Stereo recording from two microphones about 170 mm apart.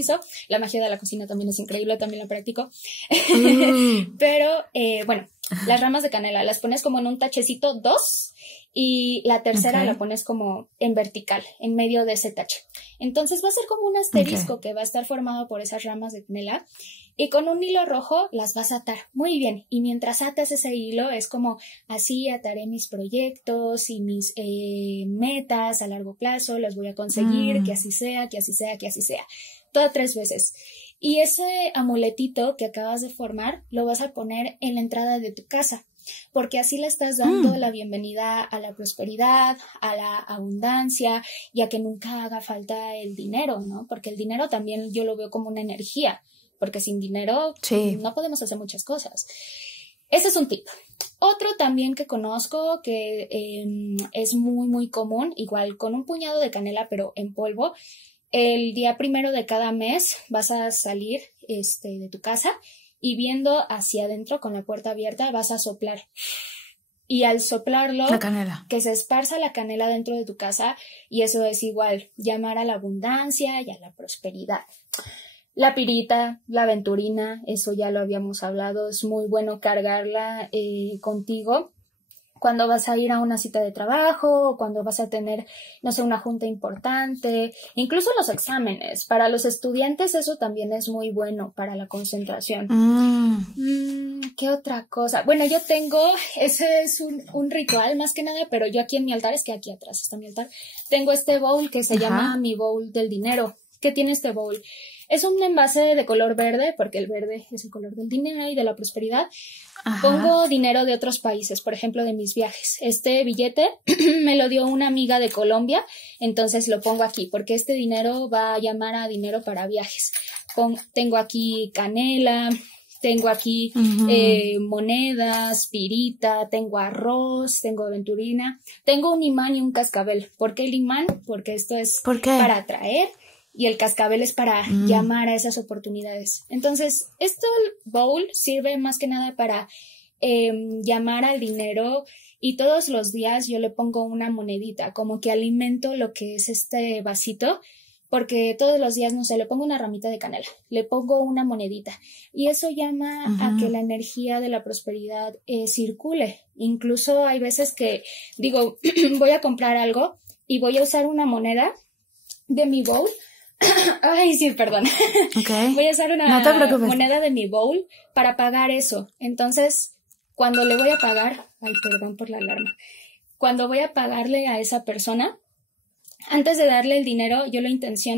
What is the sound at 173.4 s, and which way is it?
A woman's voice, 40° left (ahead or behind).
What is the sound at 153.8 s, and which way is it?
A woman's voice, 40° left (ahead or behind).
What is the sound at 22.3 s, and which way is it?
Speech, 40° left (ahead or behind).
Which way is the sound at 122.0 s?
45° left (ahead or behind).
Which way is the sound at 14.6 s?
35° left (ahead or behind).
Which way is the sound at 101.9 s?
Centre (ahead or behind).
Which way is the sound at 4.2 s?
40° left (ahead or behind).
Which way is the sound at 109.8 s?
Centre (ahead or behind).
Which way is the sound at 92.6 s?
Centre (ahead or behind).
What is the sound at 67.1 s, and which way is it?
Speech, 40° left (ahead or behind).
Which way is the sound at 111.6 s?
35° left (ahead or behind).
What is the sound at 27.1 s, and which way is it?
Speech, centre (ahead or behind).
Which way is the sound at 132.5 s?
40° left (ahead or behind).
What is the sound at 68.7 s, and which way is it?
A woman's voice, 35° left (ahead or behind).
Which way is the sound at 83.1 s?
25° left (ahead or behind).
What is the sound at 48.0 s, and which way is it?
A child's voice, 35° left (ahead or behind).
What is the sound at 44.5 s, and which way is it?
A child's voice, 35° left (ahead or behind).